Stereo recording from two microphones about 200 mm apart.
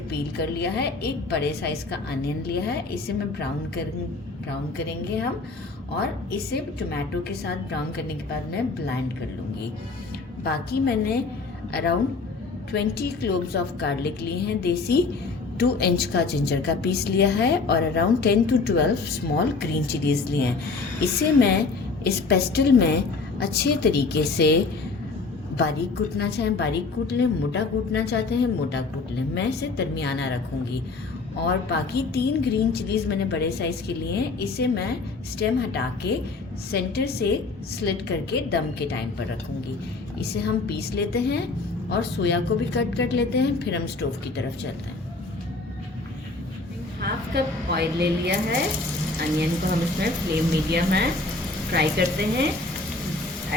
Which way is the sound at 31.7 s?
55° left (ahead or behind).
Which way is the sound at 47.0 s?
55° right (ahead or behind).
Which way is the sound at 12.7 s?
50° left (ahead or behind).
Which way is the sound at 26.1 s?
55° left (ahead or behind).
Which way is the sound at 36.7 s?
50° left (ahead or behind).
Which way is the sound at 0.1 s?
55° left (ahead or behind).